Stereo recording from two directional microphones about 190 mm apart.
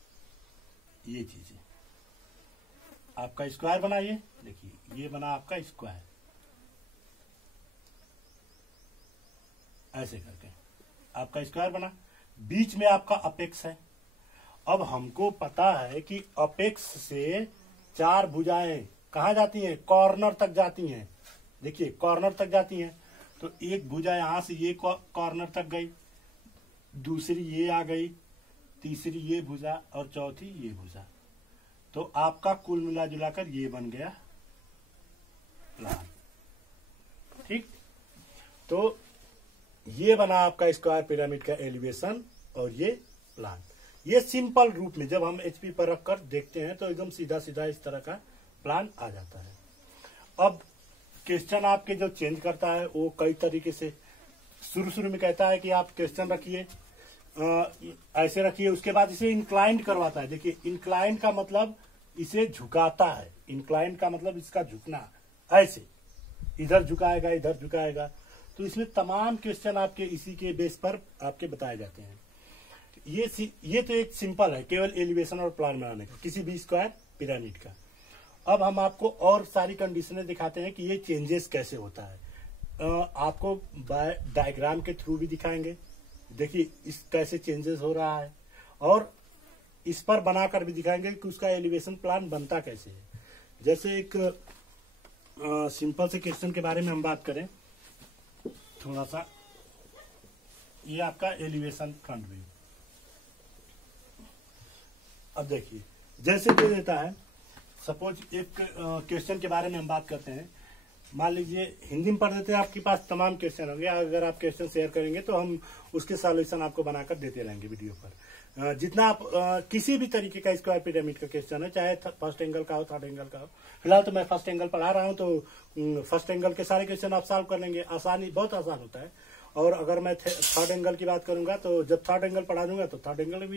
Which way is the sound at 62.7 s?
10° right (ahead or behind).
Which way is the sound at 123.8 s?
10° right (ahead or behind).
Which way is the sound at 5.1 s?
10° right (ahead or behind).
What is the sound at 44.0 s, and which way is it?
A man's voice, 15° right (ahead or behind).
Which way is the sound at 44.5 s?
15° right (ahead or behind).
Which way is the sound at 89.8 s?
10° right (ahead or behind).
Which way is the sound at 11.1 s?
5° right (ahead or behind).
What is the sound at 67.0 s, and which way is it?
Speech, 15° right (ahead or behind).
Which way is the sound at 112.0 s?
15° right (ahead or behind).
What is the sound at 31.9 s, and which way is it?
Speech, 5° right (ahead or behind).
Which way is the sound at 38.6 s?
15° right (ahead or behind).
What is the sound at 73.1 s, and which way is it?
Speech, 10° right (ahead or behind).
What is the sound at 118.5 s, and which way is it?
Speech, 10° right (ahead or behind).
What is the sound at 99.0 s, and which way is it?
Speech, 10° right (ahead or behind).